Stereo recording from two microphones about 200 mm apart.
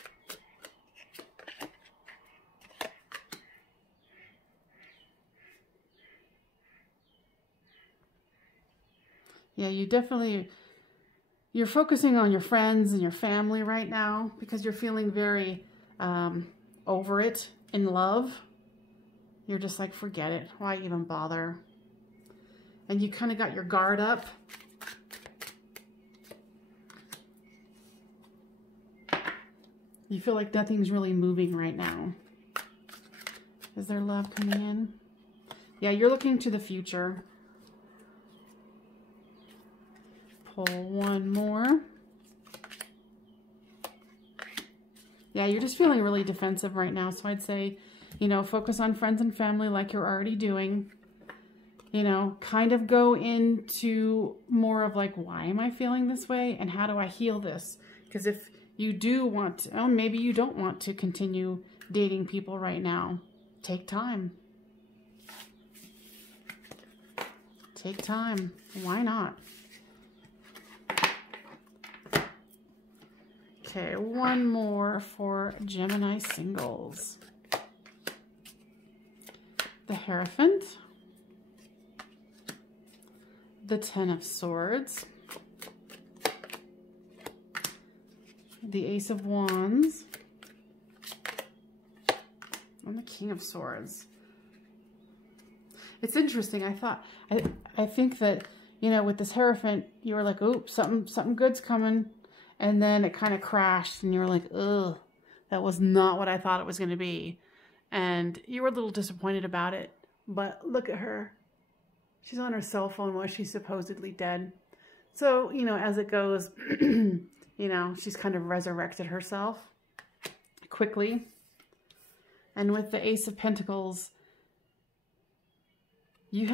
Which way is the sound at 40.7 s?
30° left (ahead or behind).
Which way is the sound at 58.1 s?
10° left (ahead or behind).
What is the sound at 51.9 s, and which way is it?
Speech, 25° left (ahead or behind).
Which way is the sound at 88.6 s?
30° left (ahead or behind).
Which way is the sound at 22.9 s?
20° left (ahead or behind).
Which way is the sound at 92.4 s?
15° left (ahead or behind).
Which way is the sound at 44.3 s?
Centre (ahead or behind).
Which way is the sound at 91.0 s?
Centre (ahead or behind).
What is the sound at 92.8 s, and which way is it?
Speech, 20° left (ahead or behind).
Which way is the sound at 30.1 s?
30° left (ahead or behind).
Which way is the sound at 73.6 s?
15° left (ahead or behind).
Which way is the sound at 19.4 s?
25° left (ahead or behind).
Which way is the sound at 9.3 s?
20° left (ahead or behind).